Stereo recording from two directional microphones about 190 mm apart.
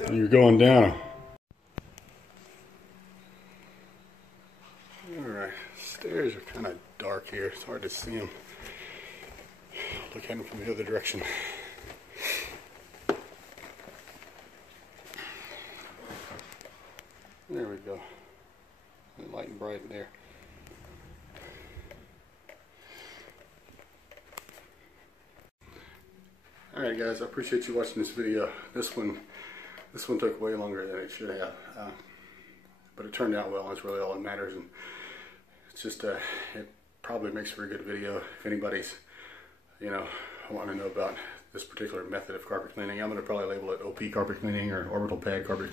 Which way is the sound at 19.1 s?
5° right (ahead or behind).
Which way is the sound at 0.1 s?
Centre (ahead or behind).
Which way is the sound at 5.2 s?
5° right (ahead or behind).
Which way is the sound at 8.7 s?
10° right (ahead or behind).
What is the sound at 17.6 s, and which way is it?
Speech, 10° right (ahead or behind).